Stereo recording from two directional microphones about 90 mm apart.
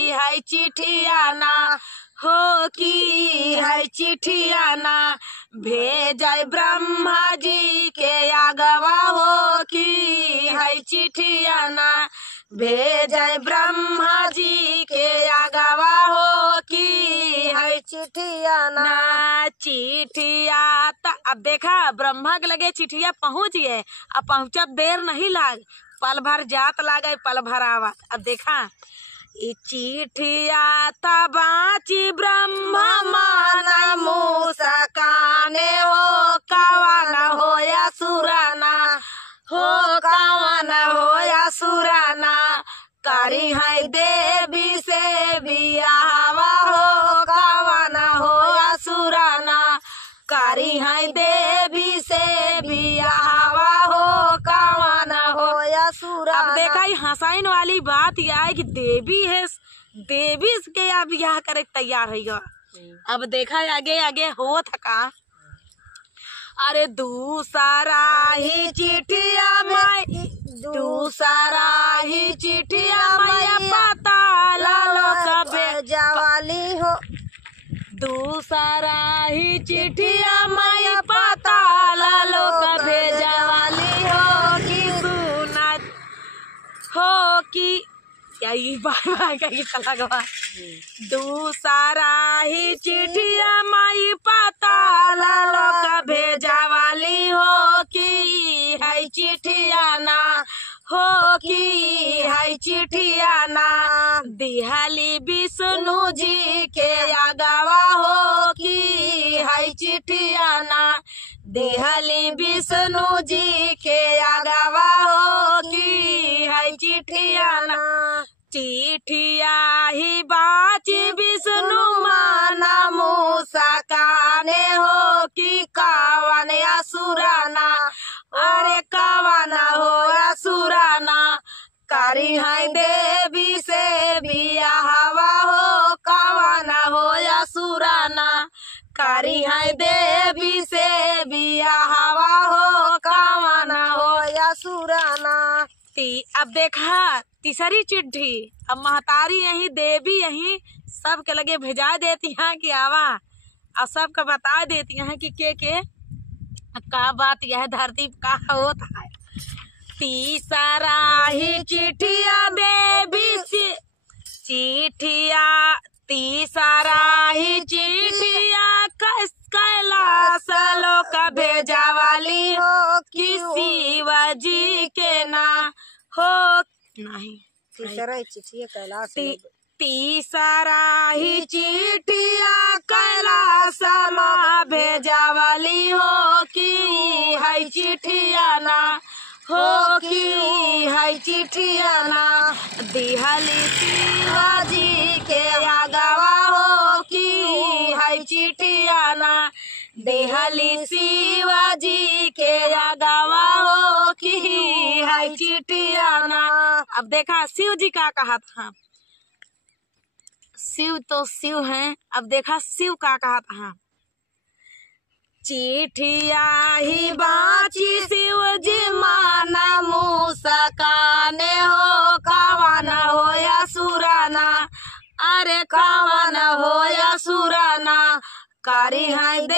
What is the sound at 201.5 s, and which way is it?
Child singing, 45° right (ahead or behind).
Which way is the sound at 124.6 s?
35° right (ahead or behind).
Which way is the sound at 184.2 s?
35° left (ahead or behind).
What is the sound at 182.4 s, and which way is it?
Child singing, 40° right (ahead or behind).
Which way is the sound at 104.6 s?
20° left (ahead or behind).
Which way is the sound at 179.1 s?
35° left (ahead or behind).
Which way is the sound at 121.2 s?
25° left (ahead or behind).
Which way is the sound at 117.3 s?
25° left (ahead or behind).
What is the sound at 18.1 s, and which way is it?
Child singing, 45° right (ahead or behind).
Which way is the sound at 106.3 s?
30° left (ahead or behind).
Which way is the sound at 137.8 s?
10° left (ahead or behind).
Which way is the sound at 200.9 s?
40° right (ahead or behind).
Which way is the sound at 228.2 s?
20° left (ahead or behind).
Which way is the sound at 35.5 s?
40° right (ahead or behind).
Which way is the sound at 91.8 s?
30° left (ahead or behind).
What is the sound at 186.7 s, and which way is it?
Child singing, 30° left (ahead or behind).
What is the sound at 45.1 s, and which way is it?
Music, 30° left (ahead or behind).